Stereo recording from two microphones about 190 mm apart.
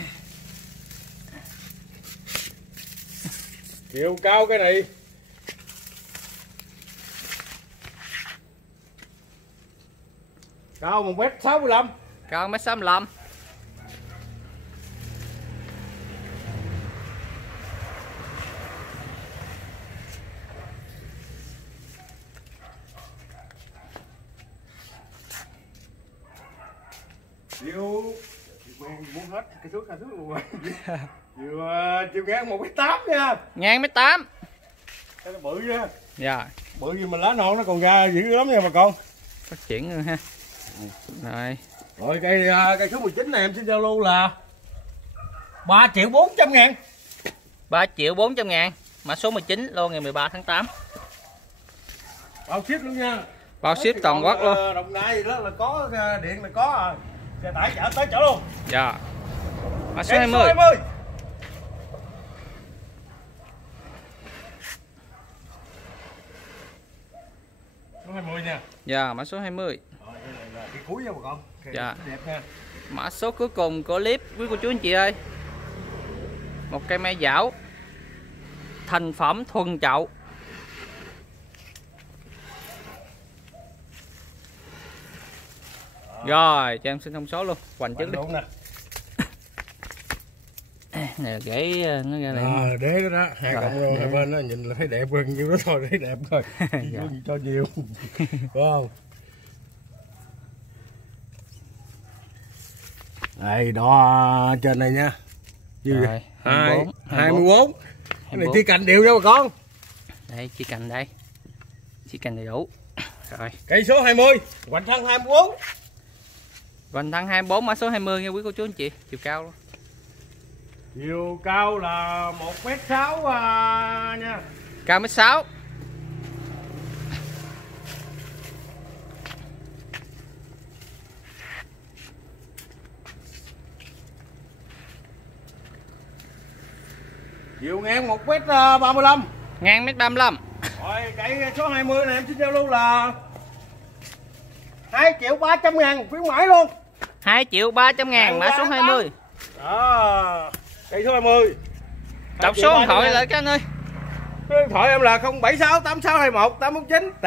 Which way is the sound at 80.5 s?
Centre (ahead or behind).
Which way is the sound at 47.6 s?
5° left (ahead or behind).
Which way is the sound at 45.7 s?
35° right (ahead or behind).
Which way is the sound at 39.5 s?
5° left (ahead or behind).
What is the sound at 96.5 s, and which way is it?
Speech, 10° left (ahead or behind).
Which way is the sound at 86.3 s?
10° left (ahead or behind).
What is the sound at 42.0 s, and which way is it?
Speech, 35° right (ahead or behind).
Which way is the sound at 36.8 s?
30° right (ahead or behind).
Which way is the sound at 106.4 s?
65° right (ahead or behind).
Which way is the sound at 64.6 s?
10° right (ahead or behind).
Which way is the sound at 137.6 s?
10° right (ahead or behind).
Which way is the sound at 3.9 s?
35° right (ahead or behind).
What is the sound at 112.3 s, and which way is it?
Dog, 5° left (ahead or behind).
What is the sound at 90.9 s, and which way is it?
Speech, 10° left (ahead or behind).